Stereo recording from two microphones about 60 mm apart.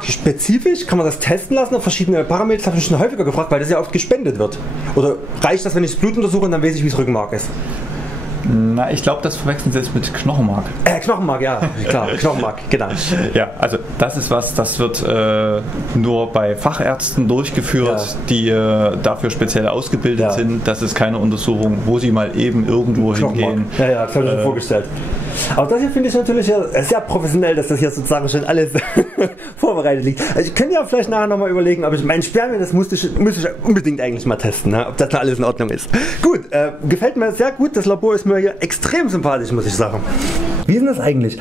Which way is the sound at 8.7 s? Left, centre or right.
Right.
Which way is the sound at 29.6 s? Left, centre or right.
Left.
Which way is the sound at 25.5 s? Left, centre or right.
Left.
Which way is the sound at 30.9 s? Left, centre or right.
Left.